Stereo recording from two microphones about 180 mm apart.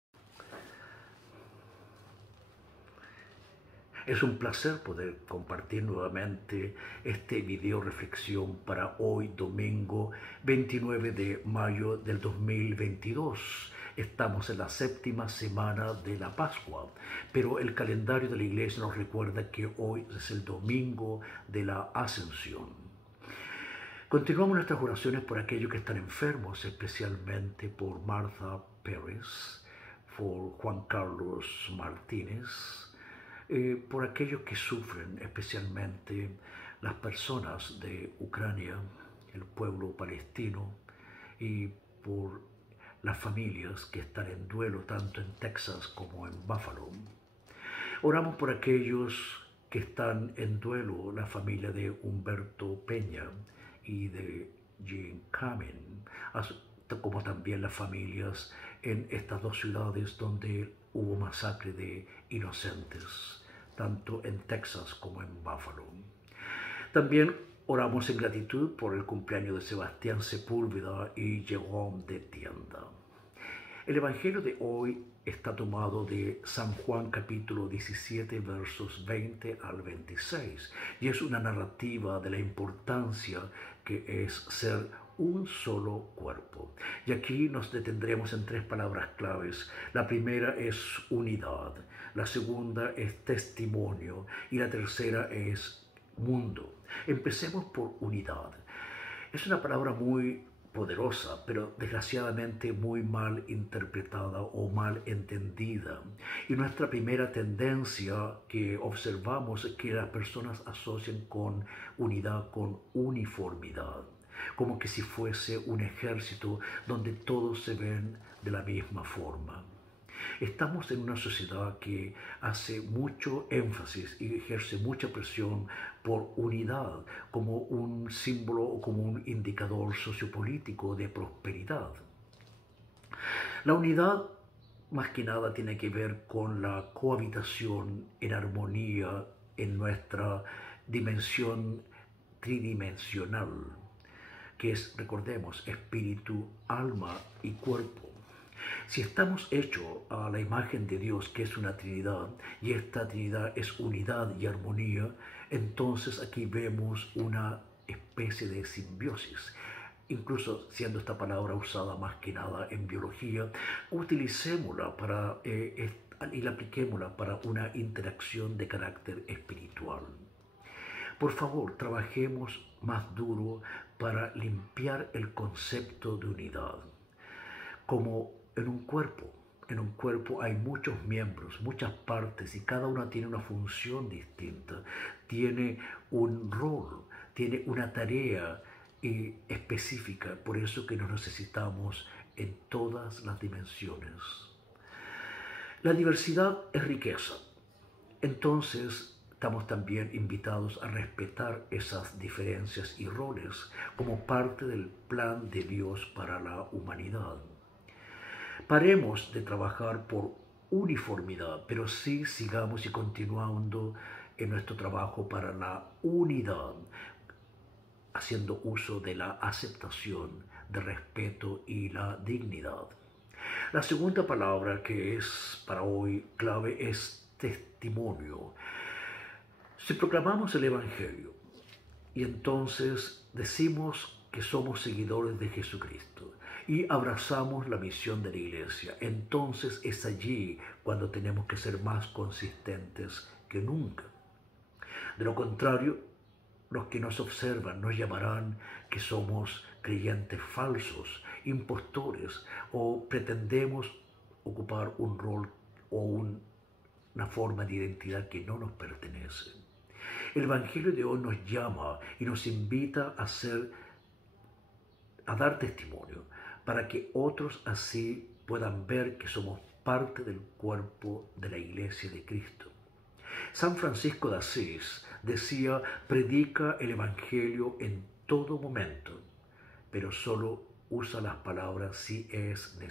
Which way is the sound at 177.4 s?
5° left (ahead or behind).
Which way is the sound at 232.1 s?
10° left (ahead or behind).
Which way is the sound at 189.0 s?
5° left (ahead or behind).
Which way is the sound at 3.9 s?
5° left (ahead or behind).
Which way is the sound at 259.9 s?
10° left (ahead or behind).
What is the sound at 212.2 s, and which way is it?
Speech, 5° left (ahead or behind).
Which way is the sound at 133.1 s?
5° left (ahead or behind).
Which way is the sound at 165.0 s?
5° left (ahead or behind).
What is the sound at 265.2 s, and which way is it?
Speech, 10° left (ahead or behind).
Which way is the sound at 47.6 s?
5° left (ahead or behind).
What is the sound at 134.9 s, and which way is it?
Speech, 10° left (ahead or behind).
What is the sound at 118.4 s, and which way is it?
Speech, 5° left (ahead or behind).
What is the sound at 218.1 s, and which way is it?
Speech, 10° left (ahead or behind).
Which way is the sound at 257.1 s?
10° left (ahead or behind).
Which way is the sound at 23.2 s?
5° left (ahead or behind).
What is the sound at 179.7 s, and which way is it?
Speech, 5° left (ahead or behind).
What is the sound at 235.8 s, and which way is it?
Speech, 10° left (ahead or behind).